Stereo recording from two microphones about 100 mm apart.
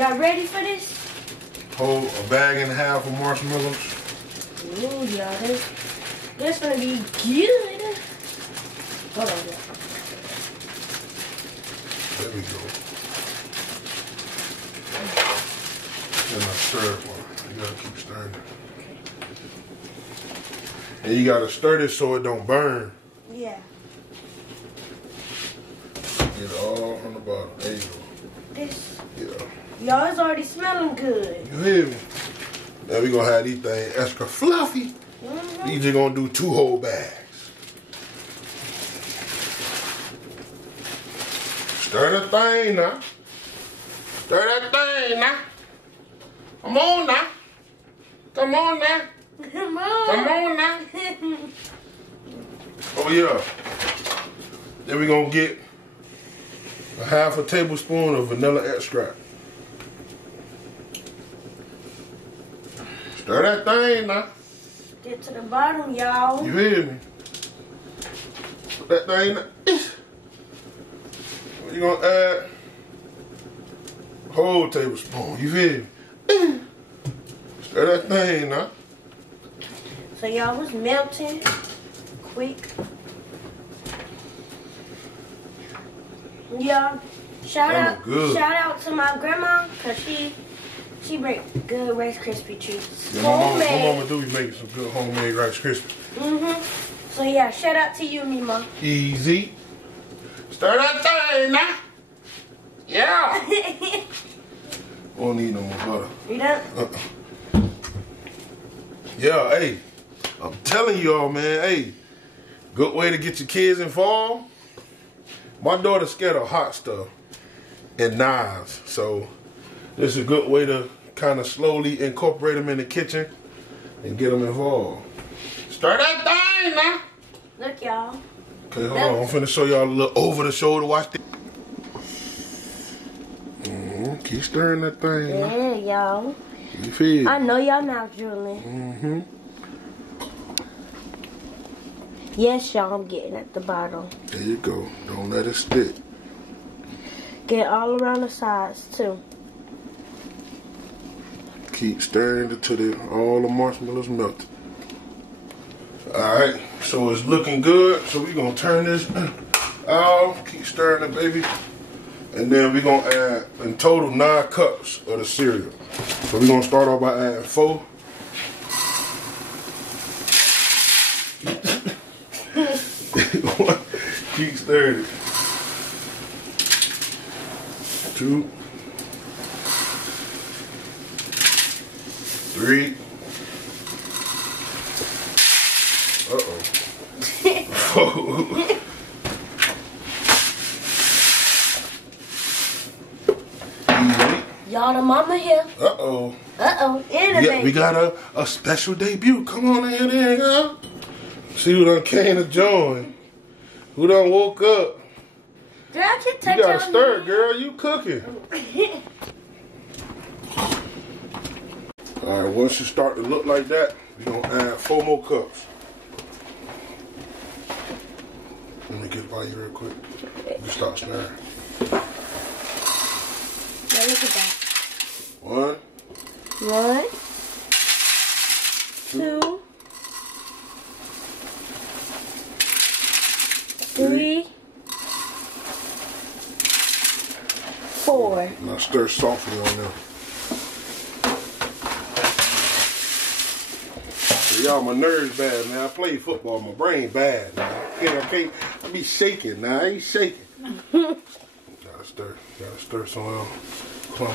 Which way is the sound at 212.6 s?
20° right (ahead or behind).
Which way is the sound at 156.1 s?
15° left (ahead or behind).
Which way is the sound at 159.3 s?
15° right (ahead or behind).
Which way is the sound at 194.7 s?
15° right (ahead or behind).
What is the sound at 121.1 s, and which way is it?
Speech, 10° left (ahead or behind).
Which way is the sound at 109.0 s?
10° left (ahead or behind).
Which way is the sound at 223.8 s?
15° right (ahead or behind).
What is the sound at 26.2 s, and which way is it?
Speech, 15° right (ahead or behind).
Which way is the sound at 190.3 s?
15° right (ahead or behind).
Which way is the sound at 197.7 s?
15° left (ahead or behind).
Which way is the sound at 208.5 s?
20° right (ahead or behind).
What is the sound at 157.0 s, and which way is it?
Speech, 15° right (ahead or behind).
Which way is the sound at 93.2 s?
15° right (ahead or behind).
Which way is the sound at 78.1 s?
15° left (ahead or behind).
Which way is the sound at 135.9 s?
45° left (ahead or behind).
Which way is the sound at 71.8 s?
20° right (ahead or behind).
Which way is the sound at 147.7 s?
35° left (ahead or behind).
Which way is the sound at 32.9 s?
10° left (ahead or behind).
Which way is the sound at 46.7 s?
15° right (ahead or behind).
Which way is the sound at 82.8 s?
30° left (ahead or behind).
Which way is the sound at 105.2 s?
15° right (ahead or behind).